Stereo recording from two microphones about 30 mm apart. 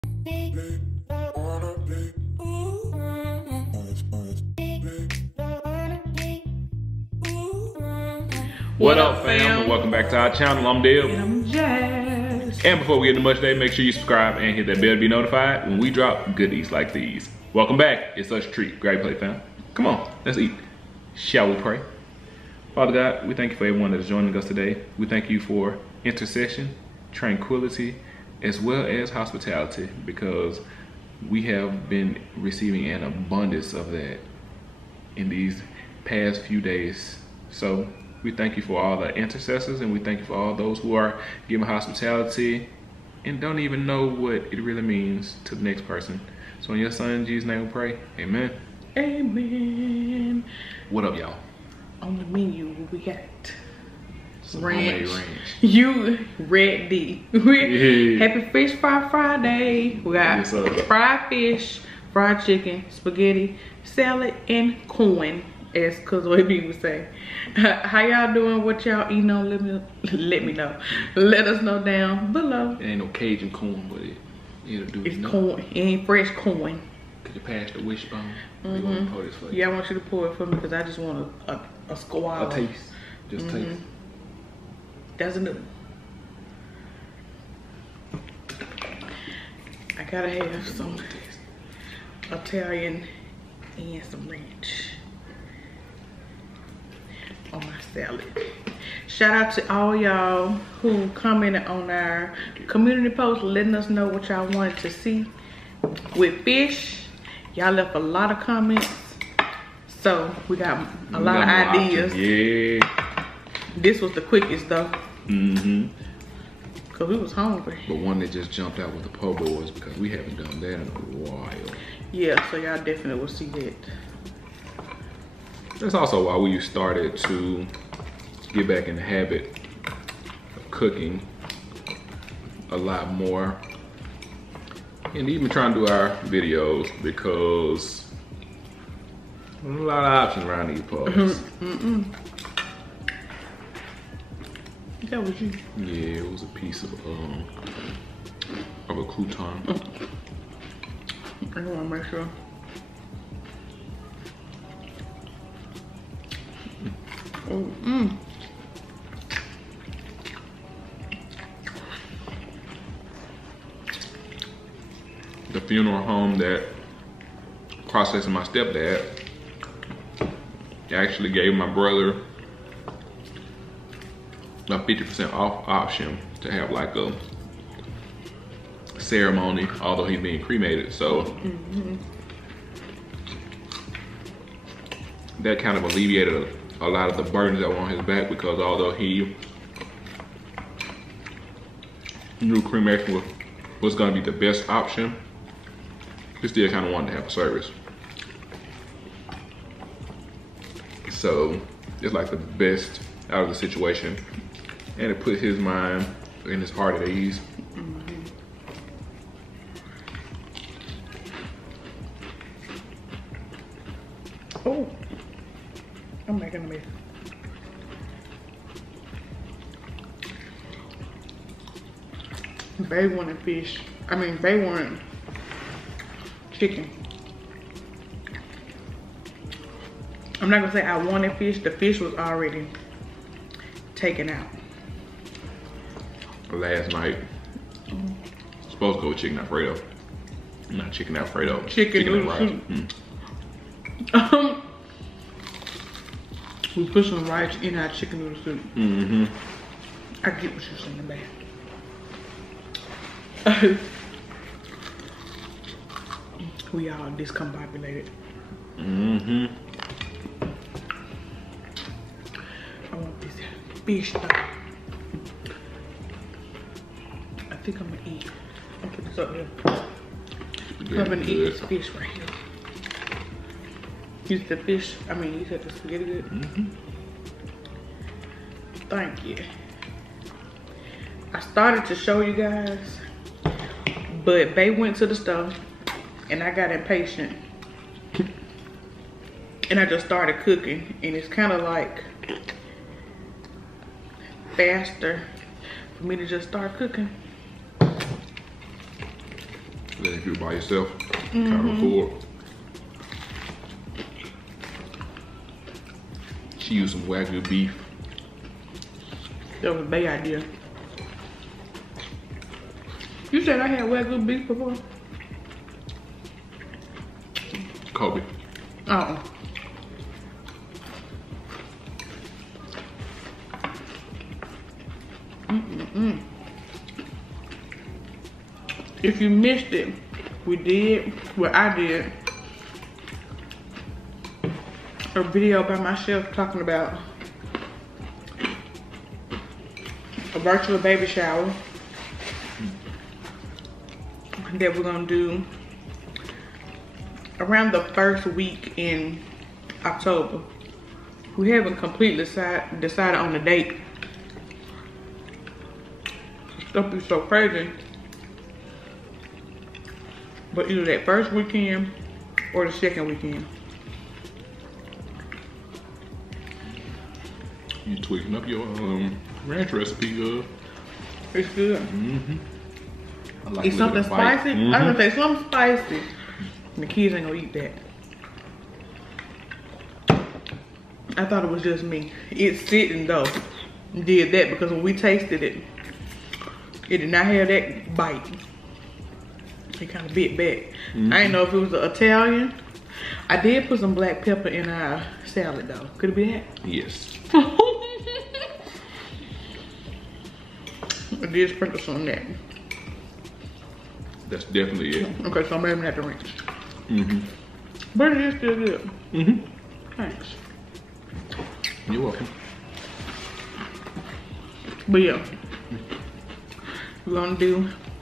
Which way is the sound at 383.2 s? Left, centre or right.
Centre.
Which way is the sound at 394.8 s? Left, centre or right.
Centre.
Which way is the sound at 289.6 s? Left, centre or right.
Centre.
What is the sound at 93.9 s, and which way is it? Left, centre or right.
Speech, centre.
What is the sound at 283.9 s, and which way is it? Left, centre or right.
Tap, centre.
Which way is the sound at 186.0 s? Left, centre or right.
Centre.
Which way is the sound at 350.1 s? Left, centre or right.
Centre.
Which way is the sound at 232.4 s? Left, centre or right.
Centre.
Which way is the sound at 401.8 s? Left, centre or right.
Centre.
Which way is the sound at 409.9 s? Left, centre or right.
Centre.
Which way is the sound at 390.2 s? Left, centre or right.
Centre.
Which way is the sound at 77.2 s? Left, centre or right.
Centre.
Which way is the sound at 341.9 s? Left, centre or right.
Left.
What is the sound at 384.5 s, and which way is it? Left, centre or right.
Speech, centre.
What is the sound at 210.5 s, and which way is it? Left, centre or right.
Music, right.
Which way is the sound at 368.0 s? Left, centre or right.
Centre.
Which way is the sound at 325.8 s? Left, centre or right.
Centre.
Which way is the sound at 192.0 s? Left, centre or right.
Right.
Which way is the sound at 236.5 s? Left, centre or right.
Centre.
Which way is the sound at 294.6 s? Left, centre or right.
Centre.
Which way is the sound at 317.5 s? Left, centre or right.
Centre.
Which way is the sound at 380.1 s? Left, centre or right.
Centre.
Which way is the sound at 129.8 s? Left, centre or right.
Centre.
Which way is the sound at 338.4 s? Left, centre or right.
Right.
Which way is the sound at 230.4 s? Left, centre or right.
Centre.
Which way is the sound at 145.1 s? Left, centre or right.
Centre.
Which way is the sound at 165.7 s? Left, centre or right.
Centre.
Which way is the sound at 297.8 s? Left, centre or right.
Left.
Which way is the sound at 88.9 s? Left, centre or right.
Centre.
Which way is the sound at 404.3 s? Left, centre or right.
Centre.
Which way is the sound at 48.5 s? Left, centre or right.
Centre.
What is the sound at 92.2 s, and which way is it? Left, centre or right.
Speech, centre.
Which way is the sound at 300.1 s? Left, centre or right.
Centre.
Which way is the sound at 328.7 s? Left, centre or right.
Centre.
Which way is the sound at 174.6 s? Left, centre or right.
Centre.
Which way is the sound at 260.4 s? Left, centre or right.
Left.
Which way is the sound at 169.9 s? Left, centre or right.
Centre.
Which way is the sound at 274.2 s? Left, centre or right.
Centre.